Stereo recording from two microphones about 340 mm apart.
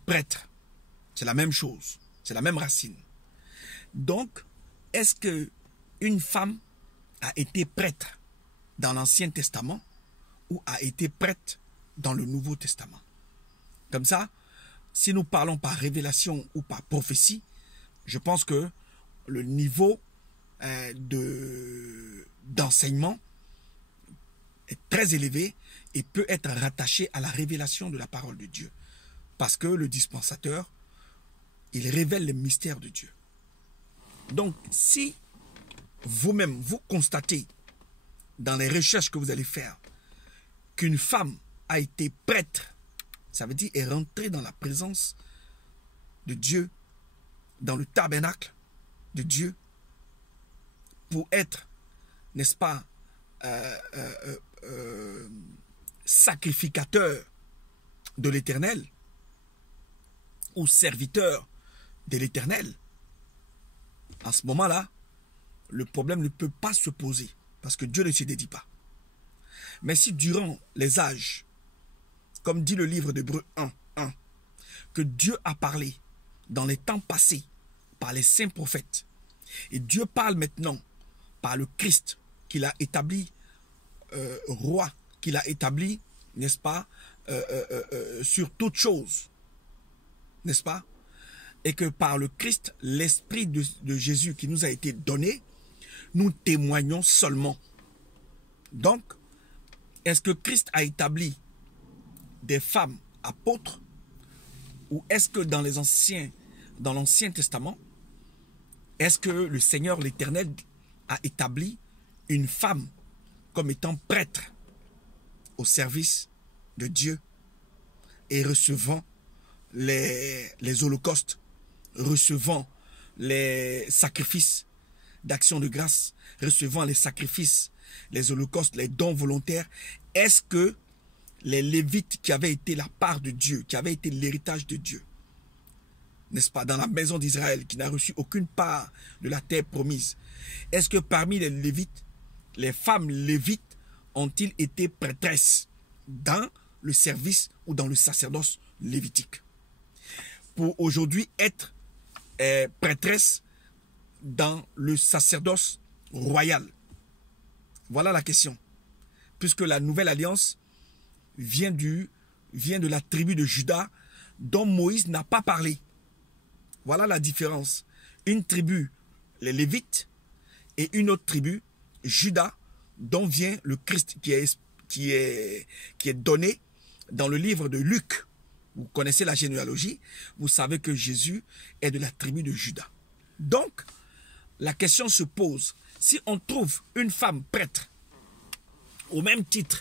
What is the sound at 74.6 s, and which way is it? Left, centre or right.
Speech, centre.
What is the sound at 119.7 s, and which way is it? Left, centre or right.
Speech, centre.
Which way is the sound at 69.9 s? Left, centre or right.
Left.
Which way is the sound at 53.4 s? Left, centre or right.
Centre.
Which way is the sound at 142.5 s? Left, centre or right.
Centre.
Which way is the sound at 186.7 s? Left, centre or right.
Centre.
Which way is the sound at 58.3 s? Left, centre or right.
Centre.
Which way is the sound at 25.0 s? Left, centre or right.
Centre.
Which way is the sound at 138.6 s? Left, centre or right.
Centre.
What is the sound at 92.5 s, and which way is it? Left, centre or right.
Speech, centre.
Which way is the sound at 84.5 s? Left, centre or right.
Centre.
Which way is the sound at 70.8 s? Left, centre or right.
Centre.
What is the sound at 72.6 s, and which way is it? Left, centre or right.
Speech, centre.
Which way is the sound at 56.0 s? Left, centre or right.
Centre.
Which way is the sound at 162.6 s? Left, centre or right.
Centre.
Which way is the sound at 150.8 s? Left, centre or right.
Centre.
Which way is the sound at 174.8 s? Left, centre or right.
Centre.